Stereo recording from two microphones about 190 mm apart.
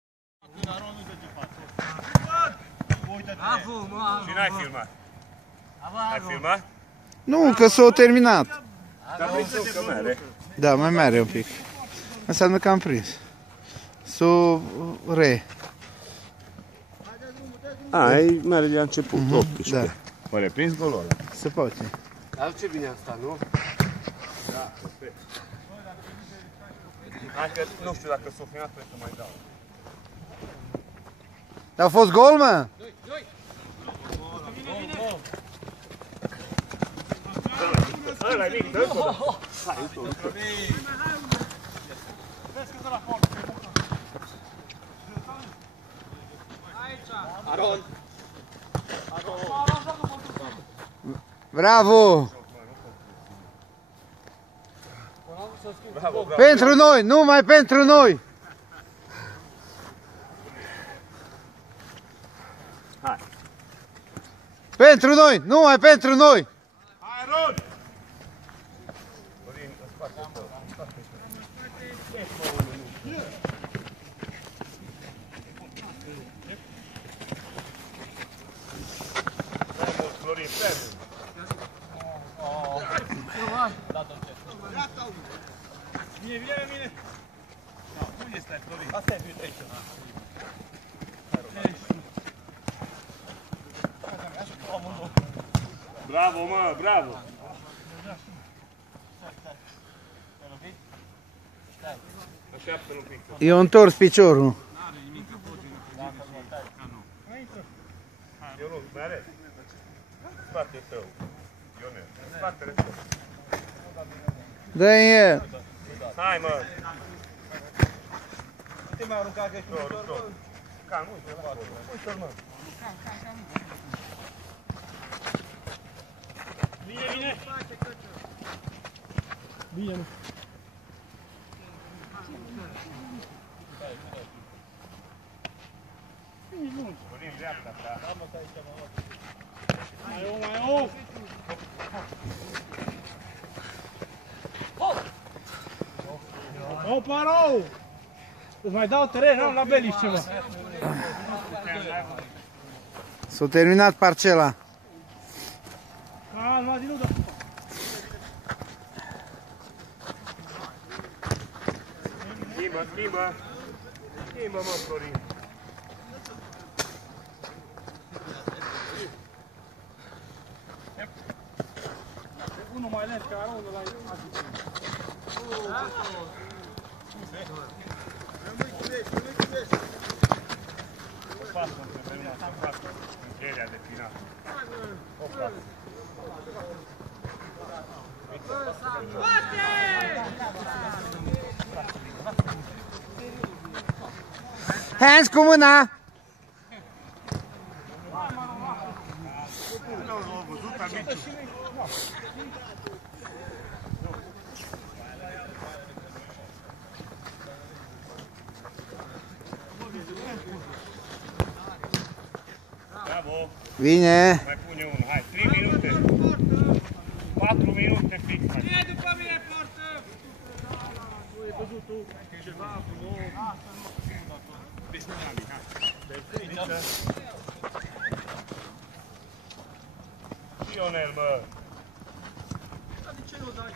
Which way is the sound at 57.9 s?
15° left (ahead or behind).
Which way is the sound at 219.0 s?
70° right (ahead or behind).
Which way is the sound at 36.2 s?
10° left (ahead or behind).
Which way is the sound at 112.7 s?
40° left (ahead or behind).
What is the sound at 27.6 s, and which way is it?
Speech, centre (ahead or behind).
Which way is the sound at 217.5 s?
55° right (ahead or behind).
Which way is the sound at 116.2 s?
5° right (ahead or behind).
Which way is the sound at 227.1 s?
15° right (ahead or behind).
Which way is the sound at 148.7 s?
55° left (ahead or behind).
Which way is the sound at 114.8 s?
25° left (ahead or behind).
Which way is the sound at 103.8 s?
15° left (ahead or behind).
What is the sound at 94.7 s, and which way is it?
Basketball bounce, centre (ahead or behind).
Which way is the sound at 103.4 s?
5° right (ahead or behind).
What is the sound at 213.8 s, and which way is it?
Speech, centre (ahead or behind).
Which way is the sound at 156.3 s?
55° left (ahead or behind).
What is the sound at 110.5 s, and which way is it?
Speech, 5° right (ahead or behind).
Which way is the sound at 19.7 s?
5° left (ahead or behind).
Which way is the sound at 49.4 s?
35° left (ahead or behind).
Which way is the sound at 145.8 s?
Centre (ahead or behind).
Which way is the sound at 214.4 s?
55° right (ahead or behind).